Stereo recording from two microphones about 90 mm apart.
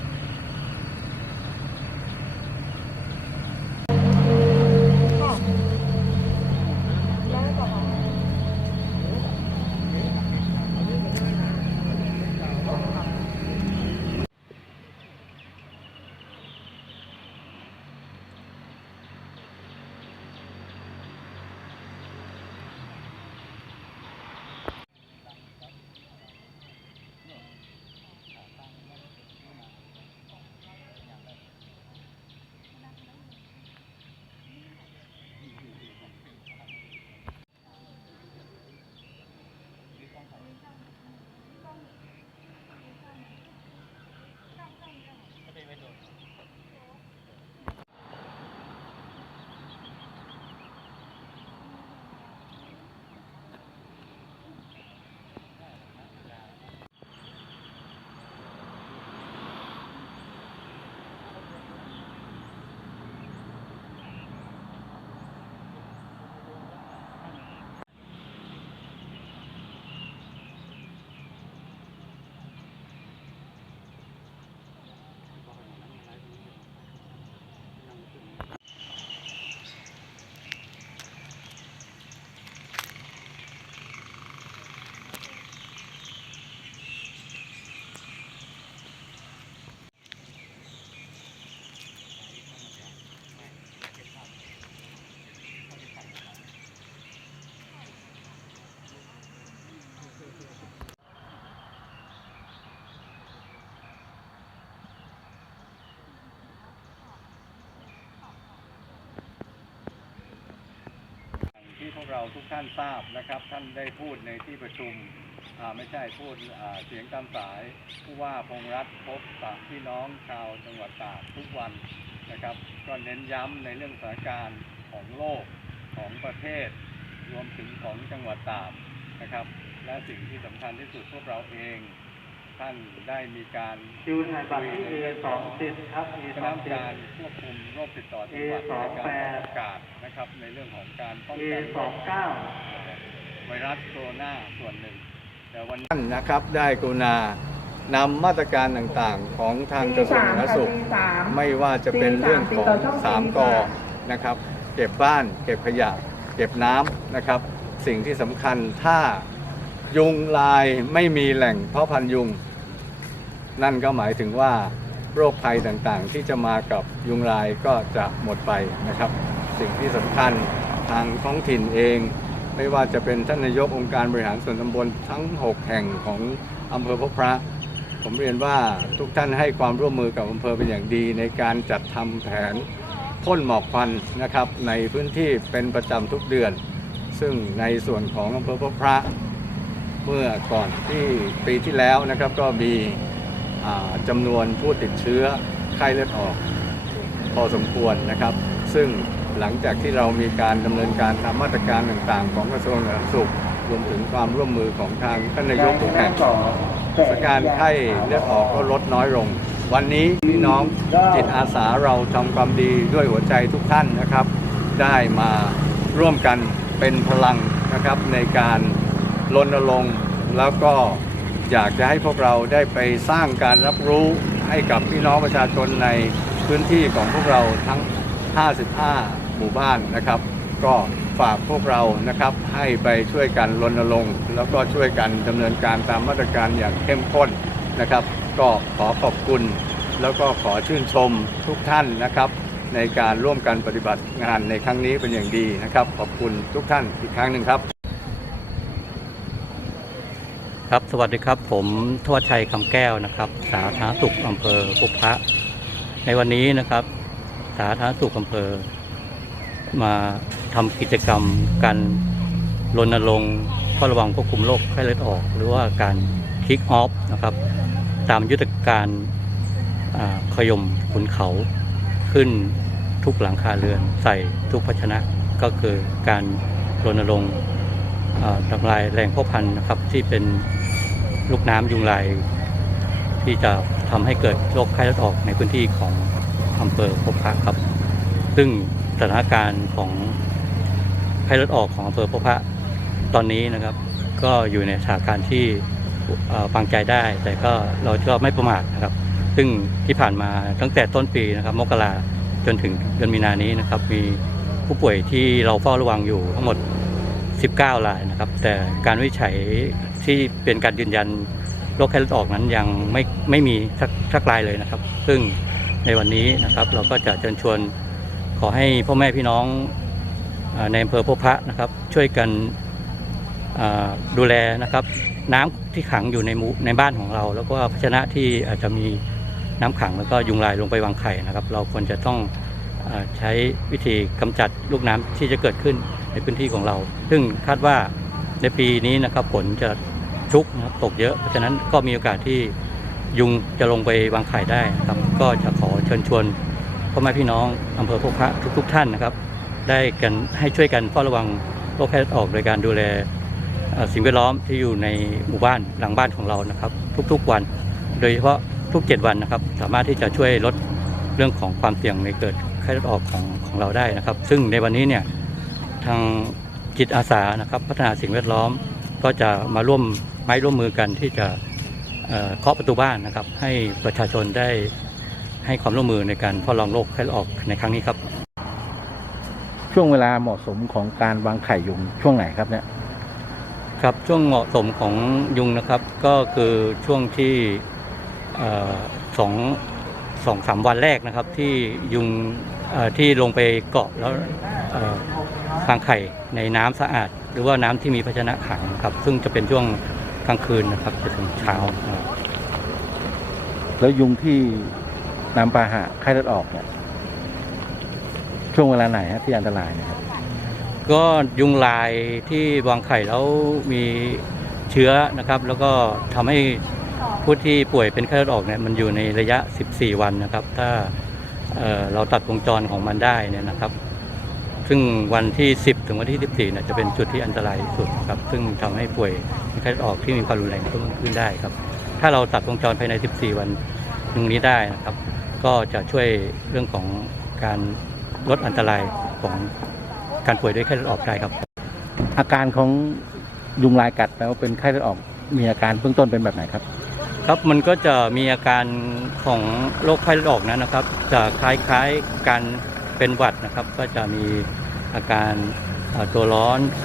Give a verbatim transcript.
ที่พวกเราทุกท่านทราบนะครับท่านได้พูดในที่ประชุมไม่ใช่พูดเสียงตามสายผู้ว่าพงษ์รัฐพบปะพี่น้องชาวจังหวัดตากทุกวันนะครับก็เน้นย้ำในเรื่องสถานการณ์ของโลกของประเทศรวมถึงของจังหวัดตากนะครับและสิ่งที่สำคัญที่สุดพวกเราเองท่านได้มีการคุยในเรื่องของคณะกรรมการควบคุมโรคติดต่อจังหวัดในการประกาศนะครับในเรื่องของการป้องกันไวรัสโคโรนาส่วนหนึ่งแต่วันนี้นะครับได้กรุณานำมาตรการต่างๆของทางกระทรวงสาธารณสุขไม่ว่าจะเป็นเรื่องของสามกนะครับเก็บบ้านเก็บขยะเก็บน้ำนะครับสิ่งที่สำคัญถ้ายุงลายไม่มีแหล่งเพาะพันธุ์ยุงนั่นก็หมายถึงว่าโรคภัยต่างๆที่จะมากับยุงลายก็จะหมดไปนะครับสิ่งที่สำคัญทางท้องถิ่นเองไม่ว่าจะเป็นท่านนายกองค์การบริหารส่วนตำบลทั้งหกแห่งของอำเภอพบพระผมเรียนว่าทุกท่านให้ความร่วมมือกับอำเภอเป็นอย่างดีในการจัดทำแผนพ่นหมอกควันนะครับในพื้นที่เป็นประจำทุกเดือนซึ่งในส่วนของอำเภอพบพระเมื่อก่อนที่ปีที่แล้วนะครับก็มีจำนวนผู้ติดเชื้อไข้เลือดออกพอสมควรนะครับซึ่งหลังจากที่เรามีการดำเนินการตามมาตรการต่างๆของกระทรวงสาธารณสุขรวมถึงความร่วมมือของทางท่านนายกทุกแห่งสถานการณ์ไข้เลือดออกก็ลดน้อยลงวันนี้พี่น้องจิตอาสาเราทำความดีด้วยหัวใจทุกท่านนะครับได้มาร่วมกันเป็นพลังนะครับในการรณรงค์แล้วก็อยากจะให้พวกเราได้ไปสร้างการรับรู้ให้กับพี่น้องประชาชนในพื้นที่ของพวกเราทั้งห้าสิบห้าหมู่บ้านนะครับก็ฝากพวกเรานะครับให้ไปช่วยกันรณรงค์แล้วก็ช่วยกันดำเนินการตามมาตรการอย่างเข้มข้นนะครับก็ขอขอบคุณแล้วก็ขอชื่นชมทุกท่านนะครับในการร่วมกันปฏิบัติงานในครั้งนี้เป็นอย่างดีนะครับขอบคุณทุกท่านอีกครั้งหนึ่งครับ ครับสวัสดีครับผมทวชชัยคำแก้วนะครับสาธารณสุขอำเภอพบพระในวันนี้นะครับสาธารณสุขอำเภอมาทำกิจกรรมการรณรงค์เฝ้าระวังควบคุมโรคไข้เลือดออกหรือว่าการคิกออฟนะครับตามยุทธการขยมขุนเขาขึ้นทุกหลังคาเรือนใส่ทุกภาชนะก็คือการรณรงค์ทำลายแหล่งพ่อพันธุ์นะครับที่เป็นลูกน้ำยุงลายที่จะทำให้เกิดโรคไข้เลือดออกในพื้นที่ของอำเภอพบพระครับซึ่งสถานการณ์ของไข้เลือดออกของอำเภอพบพระตอนนี้นะครับก็อยู่ในสถานการณ์ที่ฟังใจได้แต่ก็เราก็ไม่ประมาทนะครับซึ่งที่ผ่านมาตั้งแต่ต้นปีนะครับมกราจนถึงเดือนมีนานี้นะครับมีผู้ป่วยที่เราเฝ้าระวังอยู่ทั้งหมดสิบเก้ารายนะครับแต่การวินิจฉัยที่เป็นการยืนยันโรคไข้เลือดออกนั้นยังไม่ไม่มีสักสักรายเลยนะครับซึ่งในวันนี้นะครับเราก็จะเชิญชวนขอให้พ่อแม่พี่น้องในอำเภอพบพระนะครับช่วยกันดูแลนะครับน้ำที่ขังอยู่ในในบ้านของเราแล้วก็ภาชนะที่อาจจะมีน้ำขังแล้วก็ยุงลายลงไปวางไข่นะครับเราควรจะต้องใช้วิธีกำจัดลูกน้ำที่จะเกิดขึ้นในพื้นที่ของเราซึ่งคาดว่าในปีนี้นะครับฝนจะชุกนะครับตกเยอะเพราะฉะนั้นก็มีโอกาสที่ยุงจะลงไปวางไข่ได้ครับก็จะขอเชิญชวนพ่อแม่พี่น้องอำเภอพบพระทุกๆท่านนะครับได้กันให้ช่วยกันเฝ้าระวังโรคไข้เลือดออกโดยการดูแลสิ่งแวดล้อมที่อยู่ในหมู่บ้านหลังบ้านของเรานะครับทุกๆวันโดยเฉพาะทุกเจ็ดวันนะครับสามารถที่จะช่วยลดเรื่องของความเสี่ยงในเกิดไข้เลือดออกของของเราได้นะครับซึ่งในวันนี้เนี่ยทางจิตอาสานะครับพัฒนาสิ่งแวดล้อมก็จะมาร่วมไม้ร่วมมือกันที่จะเคาะประตูบ้านนะครับให้ประชาชนได้ให้ความร่วมมือในการเฝ้าระวังโรคไข้เลือดออกในครั้งนี้ครับช่วงเวลาเหมาะสมของการวางไข่ยุงช่วงไหนครับเนี่ยครับช่วงเหมาะสมของยุงนะครับก็คือช่วงที่สองสองสามวันแรกนะครับที่ยุงที่ลงไปเกาะแล้ววางไข่ในน้ำสะอาดหรือว่าน้ำที่มีภาชนะขังครับซึ่งจะเป็นช่วงกลางคืนนะครับจนถึงเช้าแล้วยุงที่น้ำพาหะไข้เลือดออกเนี่ยช่วงเวลาไหนฮะที่อันตรายนะครับก็ยุงลายที่วางไข่แล้วมีเชื้อนะครับแล้วก็ทำให้ผู้ที่ป่วยเป็นไข้เลือดออกเนี่ยมันอยู่ในระยะสิบสี่วันนะครับถ้า เอ่อ เราตัดวงจรของมันได้เนี่ยนะครับซึ่งวันที่สิบถึงวันที่สิบสี่เนี่ยจะเป็นจุดที่อันตรายที่สุดครับซึ่งทำให้ป่วยเป็นไข้เลือดออกที่มีความรุนแรงเพิ่มขึ้นได้ครับถ้าเราตัดวงจรภายในสิบสี่วันตรงนี้ได้นะครับก็จะช่วยเรื่องของการลดอันตรายของการป่วยด้วยไข้เลือดออกได้ครับอาการของยุงลายกัดแล้วเป็นไข้เลือดออกมีอาการเบื้องต้นเป็นแบบไหนครับครับมันก็จะมีอาการของโรคไข้เลือดออกนั้นนะครับจะคล้ายๆการเป็นหวัดนะครับก็จะมีอาการตัวร้อน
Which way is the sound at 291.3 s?
5° left (ahead or behind).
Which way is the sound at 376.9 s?
20° right (ahead or behind).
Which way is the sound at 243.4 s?
10° right (ahead or behind).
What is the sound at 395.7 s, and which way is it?
A man's voice, 5° left (ahead or behind).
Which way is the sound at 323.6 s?
10° left (ahead or behind).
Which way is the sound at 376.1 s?
5° right (ahead or behind).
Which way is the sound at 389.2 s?
10° left (ahead or behind).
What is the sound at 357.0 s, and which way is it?
Speech, 20° right (ahead or behind).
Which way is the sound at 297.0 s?
Centre (ahead or behind).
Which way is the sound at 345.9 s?
5° left (ahead or behind).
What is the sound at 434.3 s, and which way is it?
Speech, 5° left (ahead or behind).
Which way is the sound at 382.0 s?
20° left (ahead or behind).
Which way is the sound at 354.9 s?
15° left (ahead or behind).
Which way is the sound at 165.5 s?
15° left (ahead or behind).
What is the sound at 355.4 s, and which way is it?
Speech, centre (ahead or behind).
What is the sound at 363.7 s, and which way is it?
Speech, centre (ahead or behind).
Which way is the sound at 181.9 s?
15° right (ahead or behind).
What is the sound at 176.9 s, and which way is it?
Speech, 10° right (ahead or behind).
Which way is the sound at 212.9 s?
5° right (ahead or behind).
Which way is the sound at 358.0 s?
5° left (ahead or behind).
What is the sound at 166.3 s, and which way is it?
Speech, centre (ahead or behind).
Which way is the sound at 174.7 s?
20° right (ahead or behind).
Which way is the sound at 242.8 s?
15° right (ahead or behind).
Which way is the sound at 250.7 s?
Centre (ahead or behind).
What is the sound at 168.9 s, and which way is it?
Speech, 20° right (ahead or behind).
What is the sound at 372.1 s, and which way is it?
Speech, 20° right (ahead or behind).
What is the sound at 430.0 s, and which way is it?
Speech, 5° left (ahead or behind).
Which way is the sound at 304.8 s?
5° left (ahead or behind).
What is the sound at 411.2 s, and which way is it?
A man's voice, 5° left (ahead or behind).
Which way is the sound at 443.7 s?
5° left (ahead or behind).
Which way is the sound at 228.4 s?
10° left (ahead or behind).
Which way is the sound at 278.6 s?
5° left (ahead or behind).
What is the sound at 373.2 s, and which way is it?
Speech, 20° right (ahead or behind).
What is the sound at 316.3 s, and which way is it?
Speech, 25° left (ahead or behind).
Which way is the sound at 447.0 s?
20° left (ahead or behind).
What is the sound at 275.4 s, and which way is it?
Speech, 5° left (ahead or behind).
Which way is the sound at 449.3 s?
20° left (ahead or behind).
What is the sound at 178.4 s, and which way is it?
Speech, centre (ahead or behind).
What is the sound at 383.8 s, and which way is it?
Speech, 5° left (ahead or behind).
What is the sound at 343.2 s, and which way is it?
Speech, 5° left (ahead or behind).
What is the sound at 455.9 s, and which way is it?
Speech, 15° left (ahead or behind).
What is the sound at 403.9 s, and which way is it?
A man's voice, 20° left (ahead or behind).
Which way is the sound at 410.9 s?
5° left (ahead or behind).